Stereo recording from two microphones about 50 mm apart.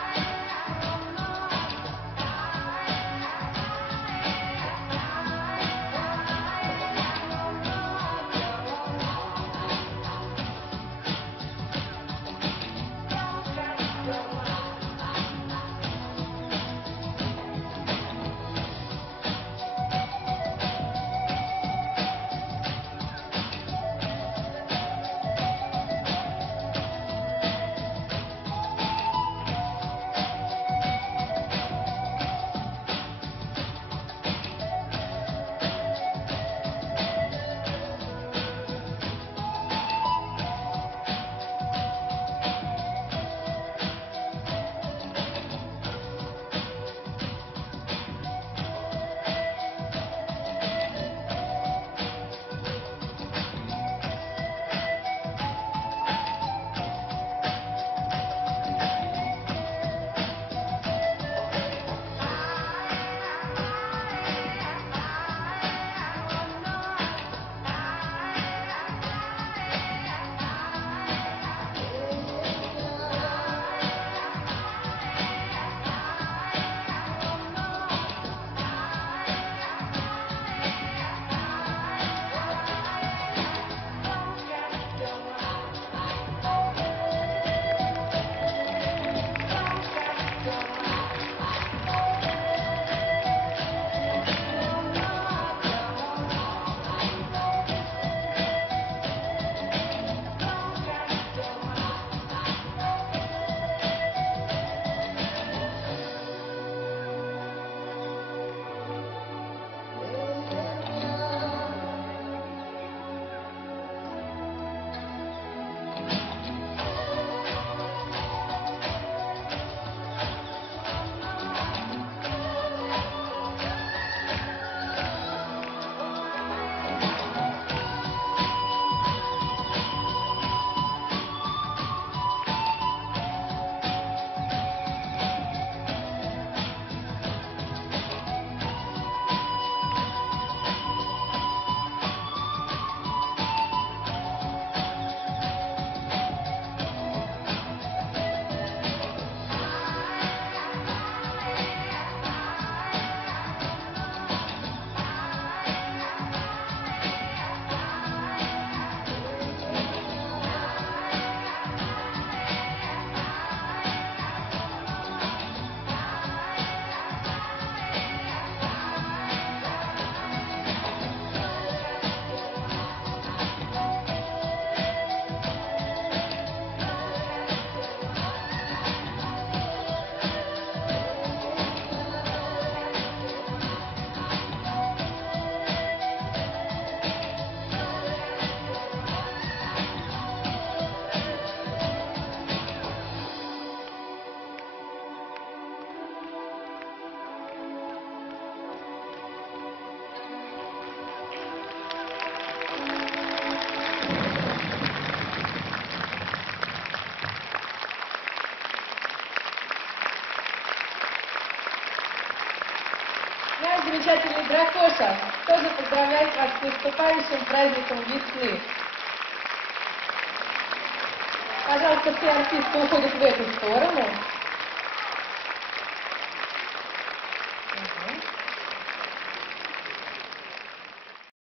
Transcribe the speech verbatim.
Замечательный Дракоша тоже поздравляет вас с наступающим праздником весны. Пожалуйста, все артисты уходят в эту сторону.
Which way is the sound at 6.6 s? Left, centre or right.
Left.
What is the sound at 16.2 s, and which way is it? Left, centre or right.
Music, left.